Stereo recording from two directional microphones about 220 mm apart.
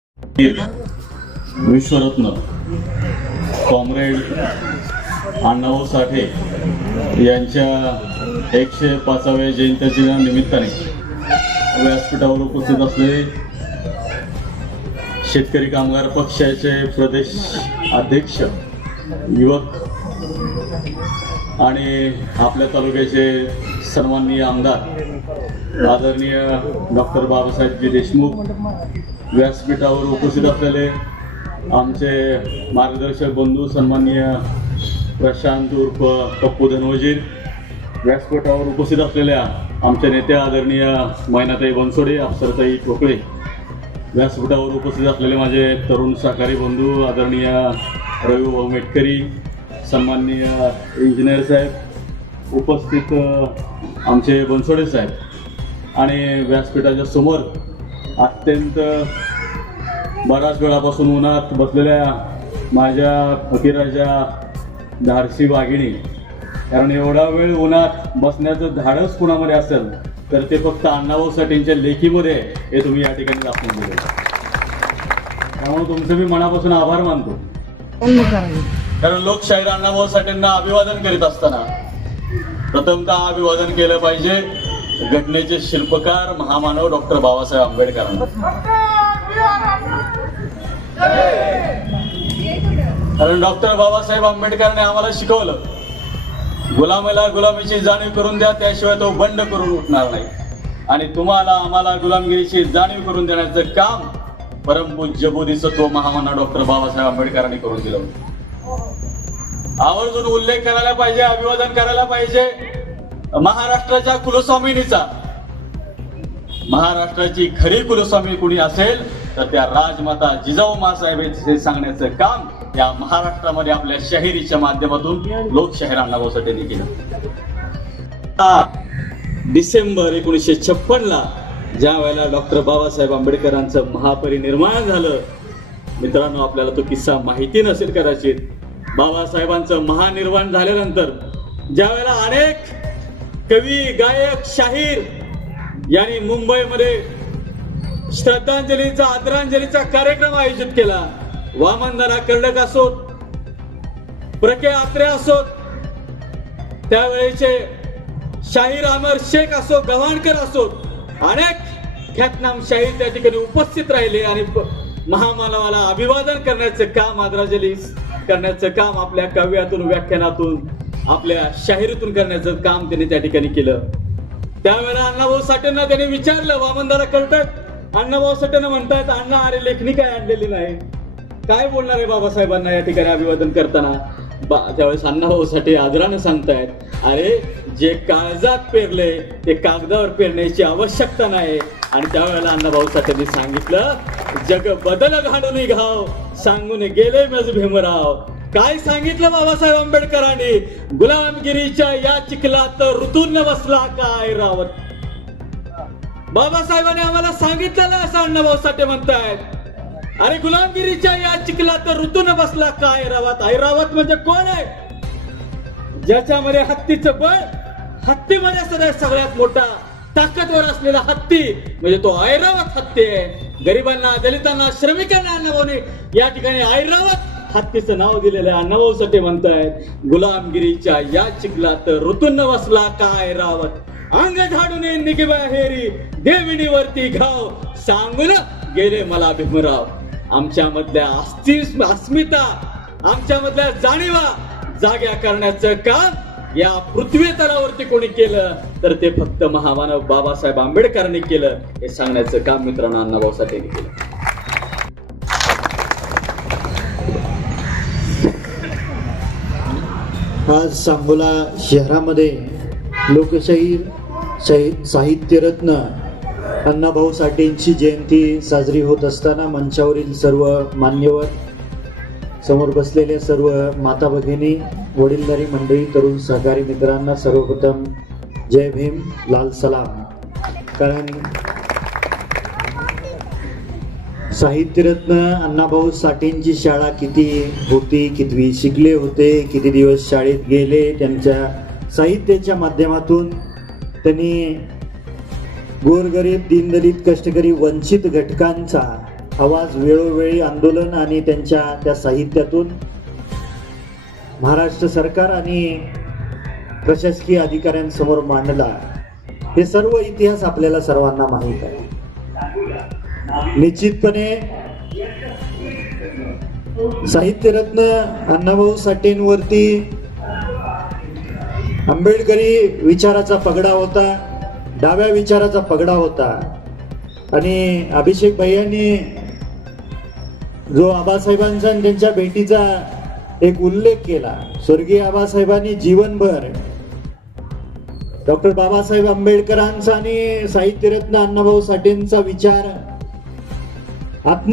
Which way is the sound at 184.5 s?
40° right (ahead or behind).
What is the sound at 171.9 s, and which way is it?
Speech, 40° right (ahead or behind).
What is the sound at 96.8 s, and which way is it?
A man's voice, 20° right (ahead or behind).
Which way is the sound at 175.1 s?
40° right (ahead or behind).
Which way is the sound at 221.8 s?
40° right (ahead or behind).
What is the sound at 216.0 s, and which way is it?
A man's voice, 40° right (ahead or behind).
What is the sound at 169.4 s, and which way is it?
Speech, 40° right (ahead or behind).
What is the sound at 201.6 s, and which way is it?
A man's voice, 40° right (ahead or behind).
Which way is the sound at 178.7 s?
40° right (ahead or behind).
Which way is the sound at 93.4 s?
20° right (ahead or behind).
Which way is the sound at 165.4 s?
40° right (ahead or behind).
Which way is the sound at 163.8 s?
40° right (ahead or behind).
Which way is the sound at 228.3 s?
40° right (ahead or behind).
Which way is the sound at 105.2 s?
20° right (ahead or behind).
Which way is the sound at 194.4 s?
40° right (ahead or behind).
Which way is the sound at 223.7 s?
40° right (ahead or behind).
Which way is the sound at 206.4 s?
40° right (ahead or behind).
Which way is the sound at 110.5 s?
20° right (ahead or behind).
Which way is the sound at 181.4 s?
45° right (ahead or behind).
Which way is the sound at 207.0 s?
40° right (ahead or behind).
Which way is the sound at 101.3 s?
20° right (ahead or behind).